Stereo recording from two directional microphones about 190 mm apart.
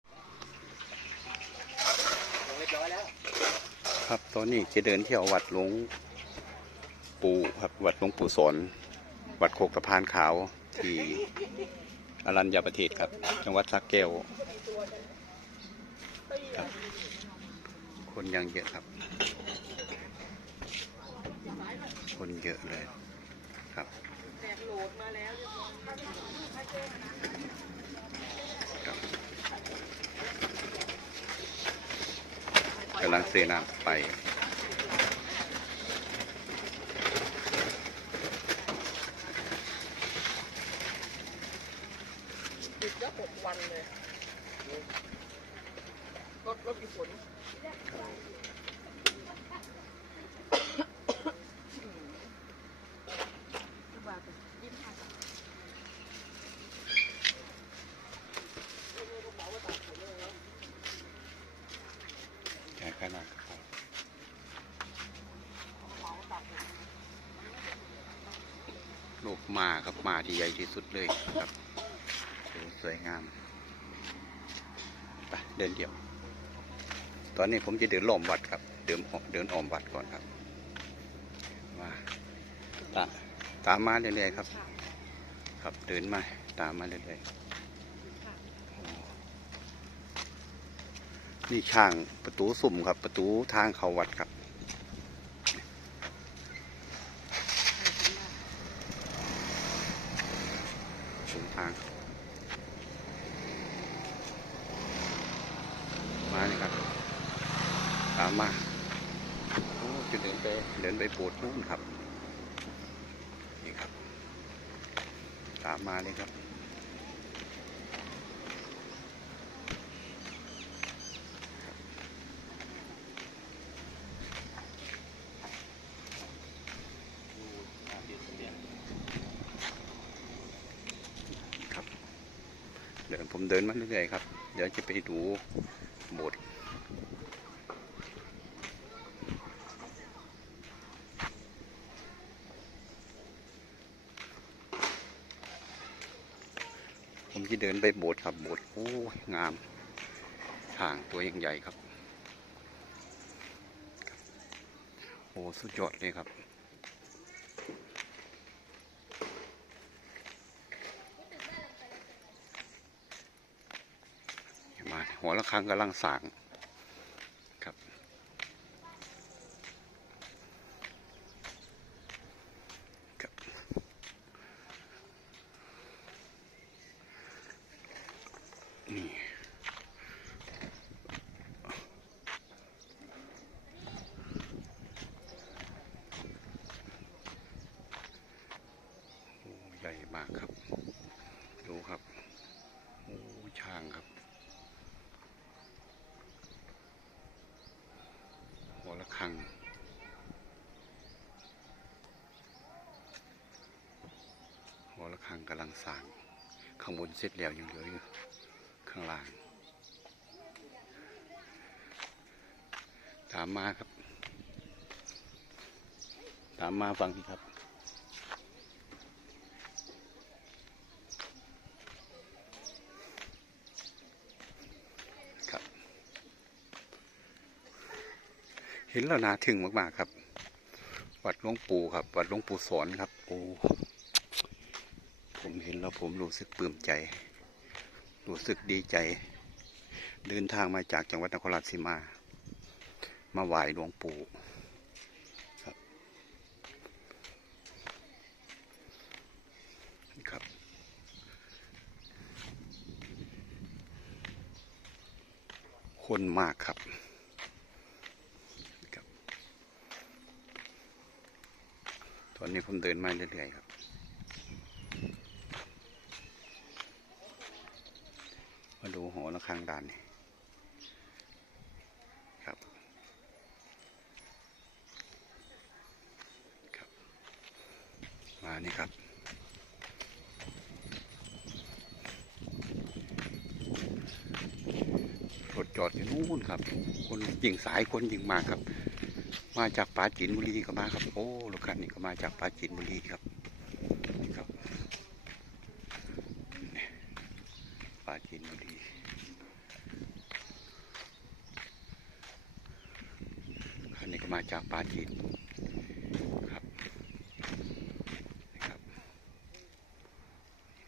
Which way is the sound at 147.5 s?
10° left (ahead or behind).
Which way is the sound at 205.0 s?
5° left (ahead or behind).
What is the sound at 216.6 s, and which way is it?
A man's voice, 25° left (ahead or behind).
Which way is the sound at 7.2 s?
35° left (ahead or behind).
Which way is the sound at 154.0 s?
15° left (ahead or behind).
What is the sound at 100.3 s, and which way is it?
Vehicle, 50° left (ahead or behind).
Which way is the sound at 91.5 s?
20° left (ahead or behind).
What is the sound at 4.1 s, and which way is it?
Speech, 10° left (ahead or behind).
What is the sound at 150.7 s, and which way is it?
Speech, 5° left (ahead or behind).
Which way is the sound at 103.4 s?
50° left (ahead or behind).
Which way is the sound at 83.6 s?
10° left (ahead or behind).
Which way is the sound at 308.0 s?
5° left (ahead or behind).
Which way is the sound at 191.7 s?
5° right (ahead or behind).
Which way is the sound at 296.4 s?
10° left (ahead or behind).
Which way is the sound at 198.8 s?
5° left (ahead or behind).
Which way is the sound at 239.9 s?
20° left (ahead or behind).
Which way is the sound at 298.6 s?
20° left (ahead or behind).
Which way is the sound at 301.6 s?
10° left (ahead or behind).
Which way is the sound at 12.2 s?
35° left (ahead or behind).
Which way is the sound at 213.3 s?
Centre (ahead or behind).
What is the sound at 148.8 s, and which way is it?
Speech, centre (ahead or behind).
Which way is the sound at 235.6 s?
30° left (ahead or behind).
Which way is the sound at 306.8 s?
10° left (ahead or behind).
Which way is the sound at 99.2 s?
50° left (ahead or behind).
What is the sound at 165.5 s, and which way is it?
Speech, 10° left (ahead or behind).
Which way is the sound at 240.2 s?
20° left (ahead or behind).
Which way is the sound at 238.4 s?
15° left (ahead or behind).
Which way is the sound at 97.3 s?
55° left (ahead or behind).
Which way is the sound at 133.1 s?
20° left (ahead or behind).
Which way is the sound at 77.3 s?
15° left (ahead or behind).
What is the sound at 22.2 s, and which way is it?
Speech, 15° left (ahead or behind).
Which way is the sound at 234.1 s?
35° left (ahead or behind).